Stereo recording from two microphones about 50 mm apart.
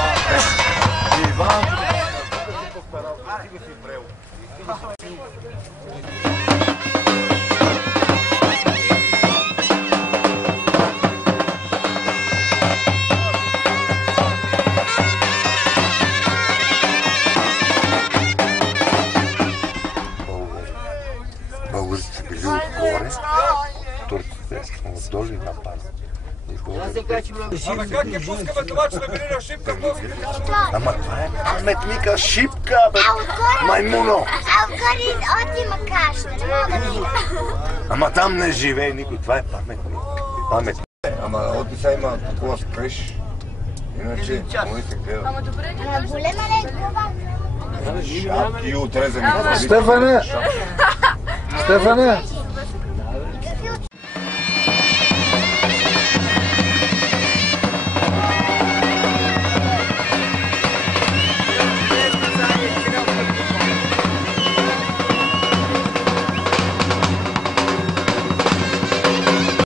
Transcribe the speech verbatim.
Ivan, larga esse breu. Българите са били отгоре, турците отдолу и нападат. Ама как я пускаме това, че сме били на шипка? Ама това е паметника шипка, бе, маймуно! А отгоре отима кашта, не мога да... Ама там не живее никой, това е паметник. Паметник. Ама оти са има такова скреш. Иначе, мои се гледат. Ама добре, не държа. Голема ли е глава? Шапки и отрезани. Стефане! Стефане!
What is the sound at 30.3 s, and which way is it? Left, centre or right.
Speech, centre.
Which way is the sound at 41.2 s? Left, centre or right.
Centre.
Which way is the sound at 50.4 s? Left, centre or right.
Left.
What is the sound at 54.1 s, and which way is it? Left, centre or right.
Music, left.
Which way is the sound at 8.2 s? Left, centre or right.
Right.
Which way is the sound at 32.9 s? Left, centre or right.
Centre.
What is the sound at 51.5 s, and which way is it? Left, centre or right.
Speech, centre.